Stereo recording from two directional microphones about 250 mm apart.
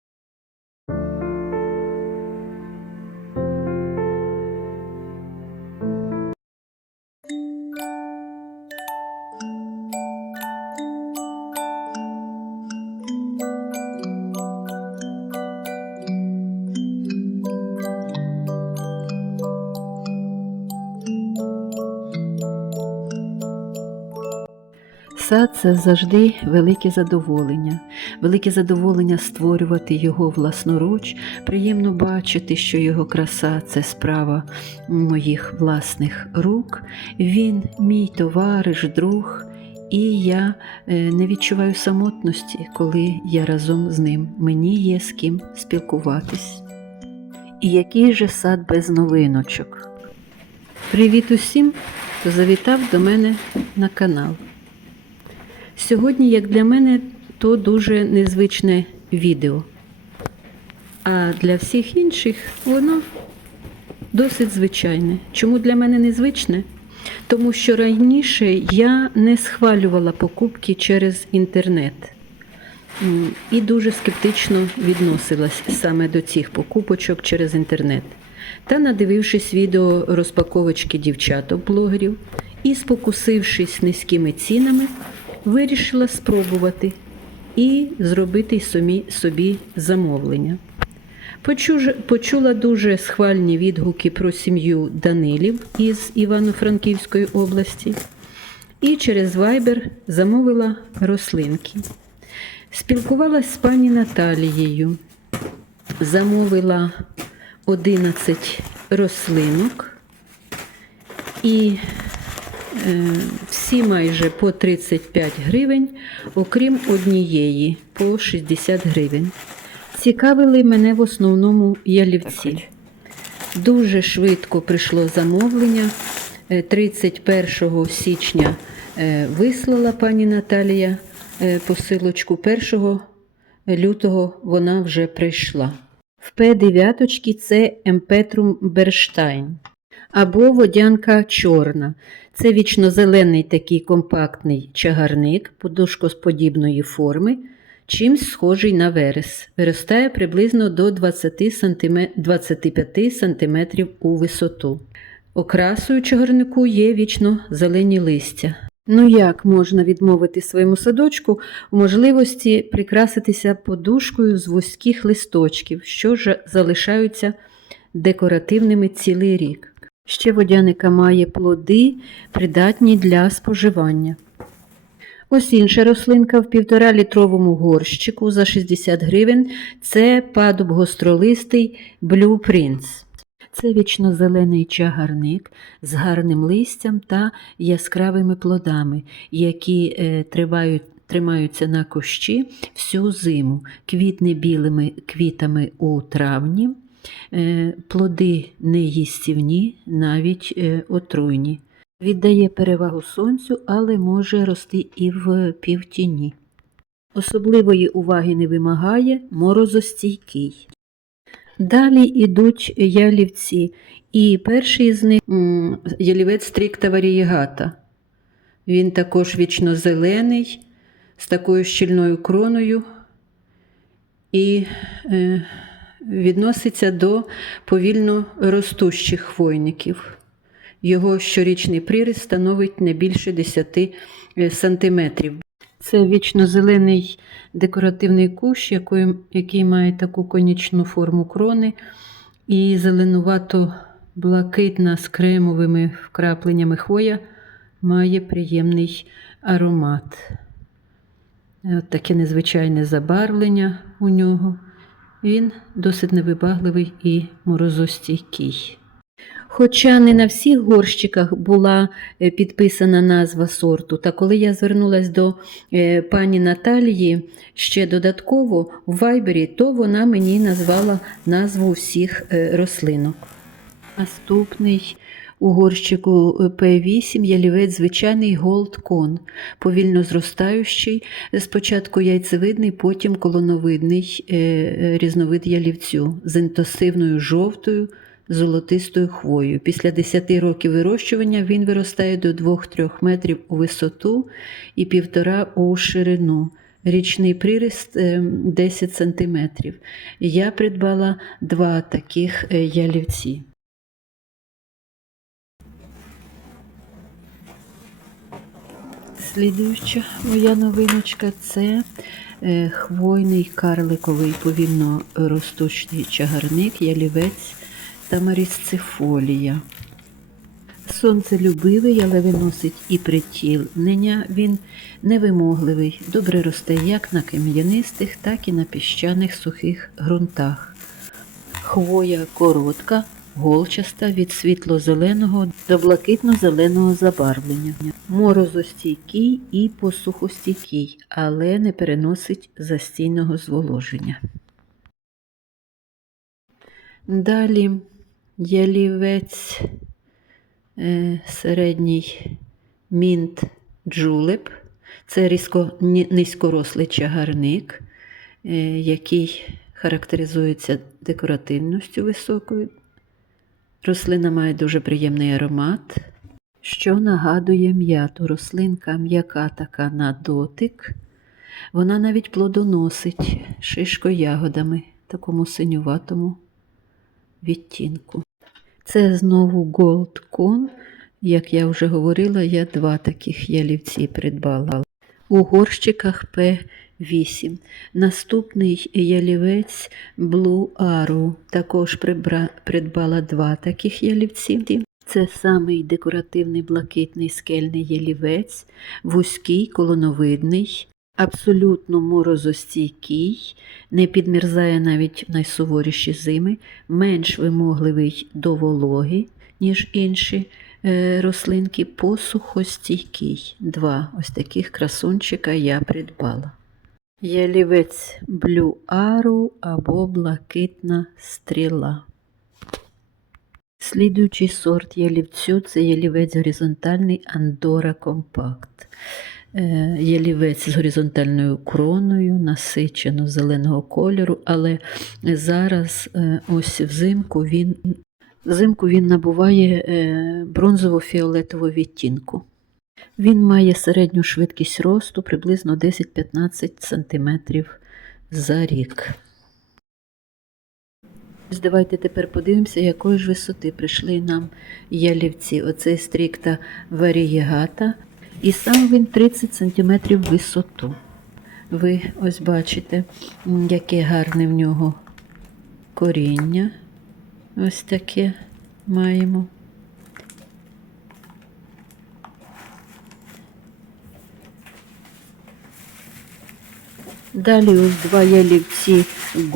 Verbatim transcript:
Сад – це завжди велике задоволення. Велике задоволення створювати його власноруч, приємно бачити, що його краса – це справа моїх власних рук. Він мій товариш, друг, і я не відчуваю самотності, коли я разом з ним. Мені є з ким спілкуватись. І який же сад без новиночок? Привіт усім, хто завітав до мене на канал. Сьогодні, як для мене, то дуже незвичне відео. А для всіх інших воно досить звичайне. Чому для мене незвичне? Тому що раніше я не схвалювала покупки через інтернет. І дуже скептично відносилась саме до цих покупочок через інтернет. Та, надивившись відео розпаковочки дівчаток-блогерів і спокусившись низькими цінами, вирішила спробувати і зробити собі, собі замовлення. Почуж, почула дуже схвальні відгуки про сім'ю Данилів із Івано-Франківської області і через Viber замовила рослинки. Спілкувалась з пані Наталією, замовила одинадцять рослинок і всі майже по тридцять п'ять гривень, окрім однієї по шістдесят гривень. Цікавили мене в основному ялівці. Дуже швидко прийшло замовлення. тридцять першого січня вислала пані Наталія посилочку, першого лютого вона вже прийшла. В Пе дев'ять це Емпетрум Берштайн або водянка чорна. Це вічнозелений такий компактний чагарник подушкоподібної форми, чимсь схожий на верес. Виростає приблизно до двадцяти п'яти сантиметрів у висоту. Окрасою чагарнику є вічнозелені листя. Ну як можна відмовити своєму садочку у можливості прикраситися подушкою з вузьких листочків, що ж залишаються декоративними цілий рік. Ще водяника має плоди, придатні для споживання. Ось інша рослинка в півтора-літровому горщику за шістдесят гривень. Це падуб гостролистий Blue Prince. Це вічнозелений чагарник з гарним листям та яскравими плодами, які е, тривають, тримаються на кущі всю зиму. Квітне білими квітами у травні. Плоди неїстівні, навіть отруйні. Віддає перевагу сонцю, але може рости і в півтіні. Особливої уваги не вимагає, морозостійкий. Далі йдуть ялівці. І перший з них – ялівець стрікта варієгата. Він також вічнозелений, з такою щільною кроною і е, відноситься до повільно ростущих хвойників. Його щорічний приріст становить не більше десяти сантиметрів. Це вічнозелений декоративний кущ, який має таку конічну форму крони і зеленувато-блакитна з кремовими вкрапленнями хвоя має приємний аромат. От таке незвичайне забарвлення у нього. Він досить невибагливий і морозостійкий. Хоча не на всіх горщиках була підписана назва сорту, та коли я звернулася до пані Наталії ще додатково в вайбері, то вона мені назвала назву всіх рослинок. Наступний у горщику Пе вісім ялівець звичайний Gold Con, повільно зростаючий, спочатку яйцевидний, потім колоновидний різновид ялівцю з інтенсивною жовтою золотистою хвоєю. Після десяти років вирощування він виростає до двох-трьох метрів у висоту і півтора у ширину. Річний приріст десять сантиметрів. Я придбала два таких ялівці. Слідуюча моя новиночка – це хвойний карликовий повільно ростучий чагарник, ялівець Тамарисцифолія. Сонцелюбивий, але виносить і притілення. Він невимогливий, добре росте як на кам'янистих, так і на піщаних сухих ґрунтах. Хвоя коротка, голчаста, від світло-зеленого до блакитно-зеленого забарвлення. Морозостійкий і посухостійкий, але не переносить застійного зволоження. Далі ялівець е, середній Mint Julep. Це різко низькорослий чагарник, е, який характеризується декоративністю високою. Рослина має дуже приємний аромат, що нагадує м'яту. Рослинка м'яка така на дотик. Вона навіть плодоносить шишко-ягодами, такому синюватому відтінку. Це знову Gold Con. Як я вже говорила, я два таких ялівці придбала. У горщиках Пе вісім. Наступний ялівець Blue Arrow. Також придбала два таких ялівці. Це самий декоративний блакитний скельний ялівець, вузький, колоновидний, абсолютно морозостійкий, не підмерзає навіть в найсуворіші зими, менш вимогливий до вологи, ніж інші е, рослинки, посухостійкий. Два ось таких красунчика я придбала. Ялівець Blue Arrow або блакитна стріла. Слідуючий сорт ялівцю – це ялівець горизонтальний Andorra Compact. Ялівець з горизонтальною кроною, насичено зеленого кольору, але зараз ось взимку він, взимку він набуває бронзово-фіолетового відтінку. Він має середню швидкість росту приблизно десять-п'ятнадцять сантиметрів за рік. Давайте тепер подивимося, якої ж висоти прийшли нам ялівці. Оцей Stricta variegata. І сам він тридцять сантиметрів в висоту. Ви ось бачите, яке гарне в нього коріння. Ось таке маємо. Далі ось два ялівці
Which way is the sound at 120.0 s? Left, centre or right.
Right.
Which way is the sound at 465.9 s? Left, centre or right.
Right.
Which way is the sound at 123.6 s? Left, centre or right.
Right.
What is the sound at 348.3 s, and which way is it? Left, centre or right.
Speech, right.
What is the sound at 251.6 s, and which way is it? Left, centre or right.
Speech, right.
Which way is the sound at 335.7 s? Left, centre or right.
Right.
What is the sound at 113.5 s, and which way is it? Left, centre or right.
Speech, right.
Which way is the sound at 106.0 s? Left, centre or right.
Right.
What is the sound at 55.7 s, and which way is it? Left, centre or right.
A woman's voice, right.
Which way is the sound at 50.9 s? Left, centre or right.
Right.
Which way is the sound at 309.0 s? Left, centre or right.
Right.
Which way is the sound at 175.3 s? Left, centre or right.
Right.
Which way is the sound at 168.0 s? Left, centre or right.
Right.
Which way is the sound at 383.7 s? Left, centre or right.
Right.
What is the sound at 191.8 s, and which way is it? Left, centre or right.
Speech, right.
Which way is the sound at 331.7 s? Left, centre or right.
Right.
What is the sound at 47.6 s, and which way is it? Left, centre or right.
Speech, right.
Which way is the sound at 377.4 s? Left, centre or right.
Right.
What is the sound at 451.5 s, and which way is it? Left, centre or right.
Speech, right.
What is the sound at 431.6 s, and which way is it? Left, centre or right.
Speech, right.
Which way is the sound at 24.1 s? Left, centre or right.
Centre.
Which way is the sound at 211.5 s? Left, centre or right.
Right.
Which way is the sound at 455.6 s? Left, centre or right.
Right.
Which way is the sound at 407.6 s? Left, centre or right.
Right.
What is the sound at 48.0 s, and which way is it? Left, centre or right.
A woman's voice, right.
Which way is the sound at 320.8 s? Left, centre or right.
Right.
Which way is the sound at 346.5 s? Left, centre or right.
Right.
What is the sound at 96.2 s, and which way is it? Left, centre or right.
Speech, right.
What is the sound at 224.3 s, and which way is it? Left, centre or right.
Speech, right.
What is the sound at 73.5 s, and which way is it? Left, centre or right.
Speech, right.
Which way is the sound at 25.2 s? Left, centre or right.
Right.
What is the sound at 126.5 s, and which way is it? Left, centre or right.
Speech, right.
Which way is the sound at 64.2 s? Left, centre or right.
Right.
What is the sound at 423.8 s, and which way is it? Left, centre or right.
Speech, right.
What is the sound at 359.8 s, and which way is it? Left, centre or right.
Speech, right.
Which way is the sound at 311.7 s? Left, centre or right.
Right.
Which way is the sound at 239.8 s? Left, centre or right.
Right.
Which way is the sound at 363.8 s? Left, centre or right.
Right.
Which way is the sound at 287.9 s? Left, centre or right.
Right.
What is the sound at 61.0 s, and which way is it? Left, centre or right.
A woman's voice, right.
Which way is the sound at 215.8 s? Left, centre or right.
Right.